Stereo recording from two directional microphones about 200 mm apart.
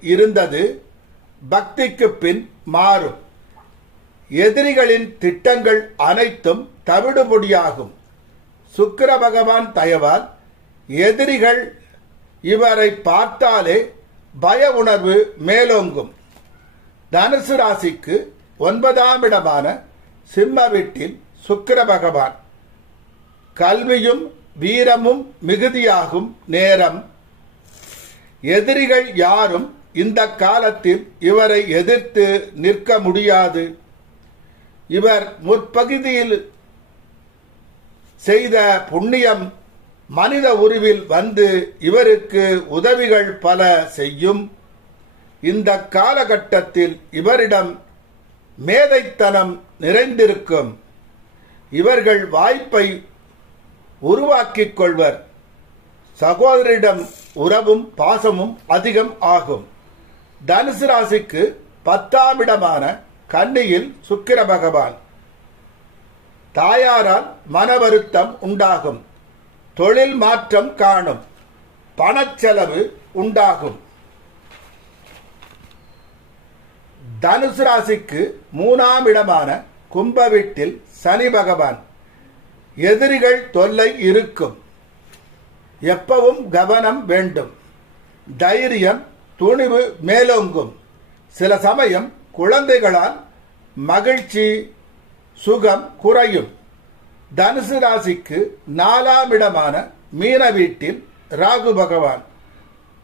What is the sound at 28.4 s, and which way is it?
A man's voice, 45° right (ahead or behind).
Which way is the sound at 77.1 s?
45° right (ahead or behind).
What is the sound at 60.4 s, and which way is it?
A man's voice, 45° right (ahead or behind).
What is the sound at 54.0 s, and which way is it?
A man's voice, 45° right (ahead or behind).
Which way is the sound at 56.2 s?
45° right (ahead or behind).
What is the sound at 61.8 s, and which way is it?
Speech, 45° right (ahead or behind).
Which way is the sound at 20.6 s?
45° right (ahead or behind).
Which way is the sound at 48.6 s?
45° right (ahead or behind).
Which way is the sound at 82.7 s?
45° right (ahead or behind).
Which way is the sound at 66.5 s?
45° right (ahead or behind).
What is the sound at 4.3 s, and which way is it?
Speech, 45° right (ahead or behind).